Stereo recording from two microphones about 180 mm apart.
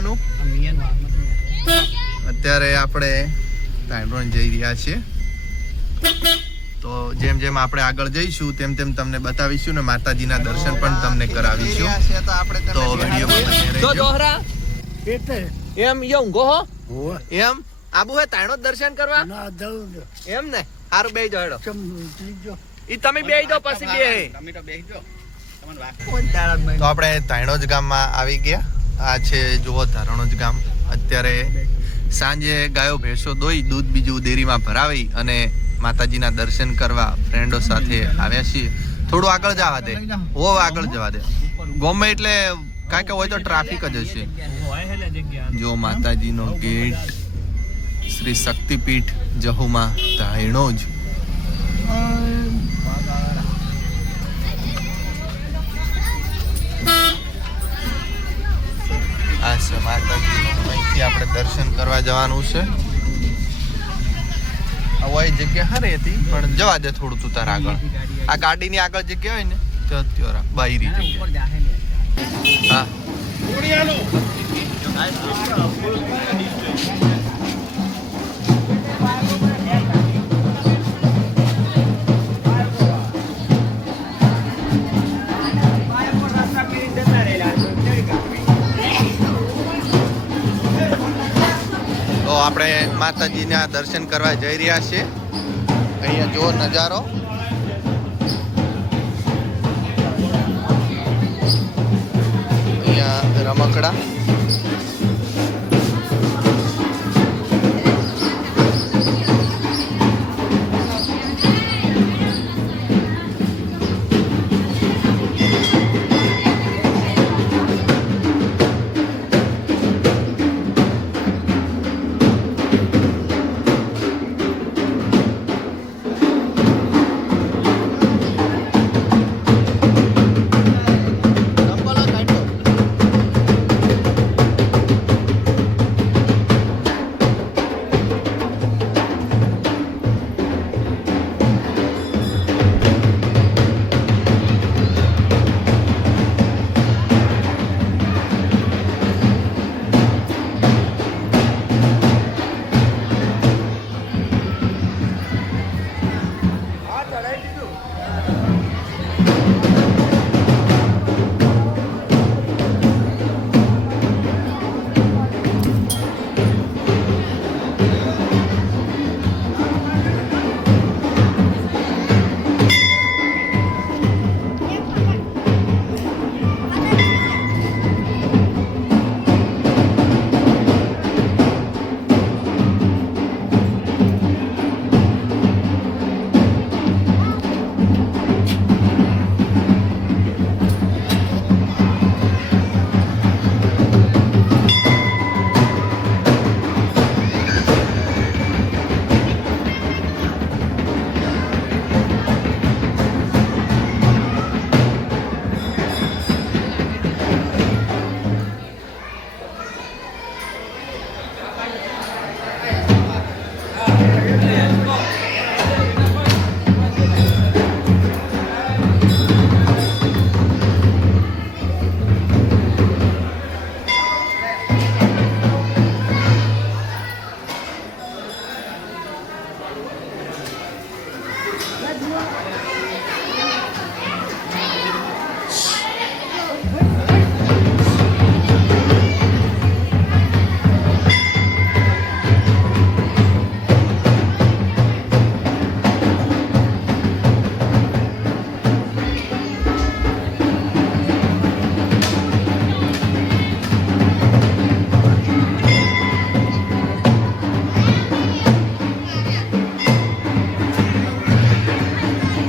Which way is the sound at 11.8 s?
15° left (ahead or behind).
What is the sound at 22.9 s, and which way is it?
Speech, 10° left (ahead or behind).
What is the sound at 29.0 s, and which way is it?
Speech, centre (ahead or behind).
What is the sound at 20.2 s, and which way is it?
Speech, 20° left (ahead or behind).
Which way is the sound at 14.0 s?
35° left (ahead or behind).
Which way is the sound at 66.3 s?
Centre (ahead or behind).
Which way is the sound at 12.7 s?
Centre (ahead or behind).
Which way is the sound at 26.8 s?
5° left (ahead or behind).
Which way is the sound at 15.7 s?
30° left (ahead or behind).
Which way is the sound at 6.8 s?
Centre (ahead or behind).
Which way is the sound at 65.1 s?
25° right (ahead or behind).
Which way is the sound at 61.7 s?
30° right (ahead or behind).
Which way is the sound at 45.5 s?
20° left (ahead or behind).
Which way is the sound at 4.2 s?
10° left (ahead or behind).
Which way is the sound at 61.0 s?
5° right (ahead or behind).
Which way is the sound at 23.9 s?
10° left (ahead or behind).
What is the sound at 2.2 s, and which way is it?
Speech, centre (ahead or behind).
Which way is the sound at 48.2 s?
10° left (ahead or behind).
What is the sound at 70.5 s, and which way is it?
Speech, 5° right (ahead or behind).